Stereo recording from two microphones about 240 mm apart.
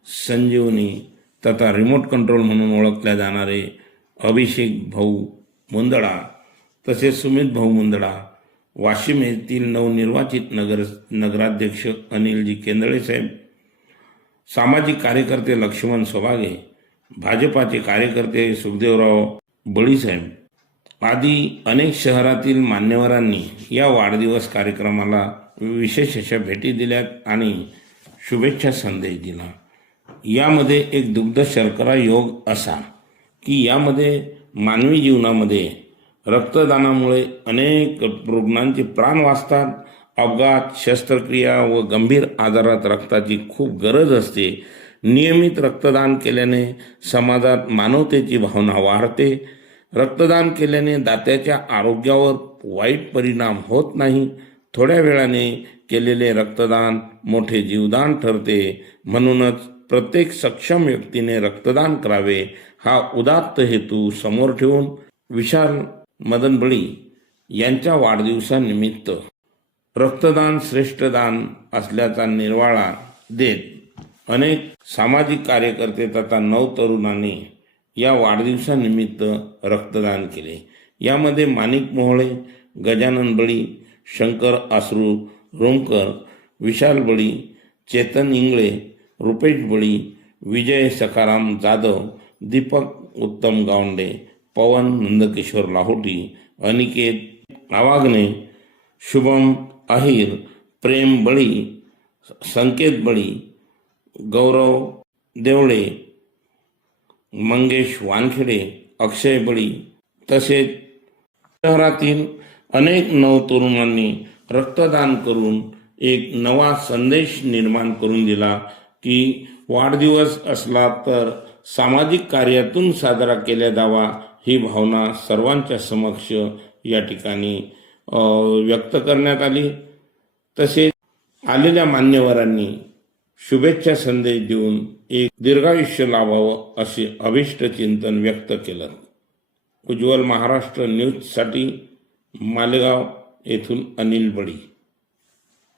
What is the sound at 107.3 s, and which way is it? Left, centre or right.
A man's voice, right.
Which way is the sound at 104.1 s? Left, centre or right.
Right.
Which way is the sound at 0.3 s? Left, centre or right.
Right.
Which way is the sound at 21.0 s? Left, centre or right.
Right.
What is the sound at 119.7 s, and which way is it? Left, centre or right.
Speech, right.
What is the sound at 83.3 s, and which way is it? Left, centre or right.
A man's voice, right.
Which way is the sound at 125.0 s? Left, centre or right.
Right.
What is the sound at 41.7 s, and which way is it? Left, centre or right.
A man's voice, right.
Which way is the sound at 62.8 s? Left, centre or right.
Right.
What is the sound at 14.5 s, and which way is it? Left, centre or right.
A man's voice, right.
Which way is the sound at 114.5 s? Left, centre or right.
Right.